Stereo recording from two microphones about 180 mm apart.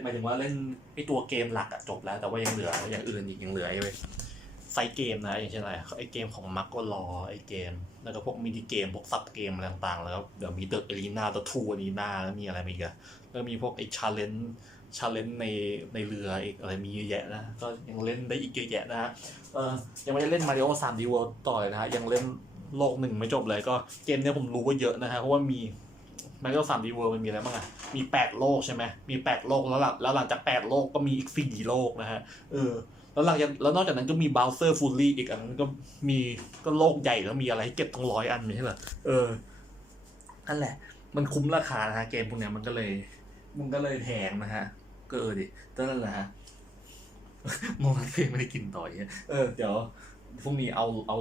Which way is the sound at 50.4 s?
20° right (ahead or behind).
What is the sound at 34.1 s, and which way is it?
Speech, 5° right (ahead or behind).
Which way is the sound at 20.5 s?
10° right (ahead or behind).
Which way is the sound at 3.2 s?
15° right (ahead or behind).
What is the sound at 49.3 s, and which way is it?
A man's voice, 20° right (ahead or behind).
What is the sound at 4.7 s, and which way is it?
Speech, 5° left (ahead or behind).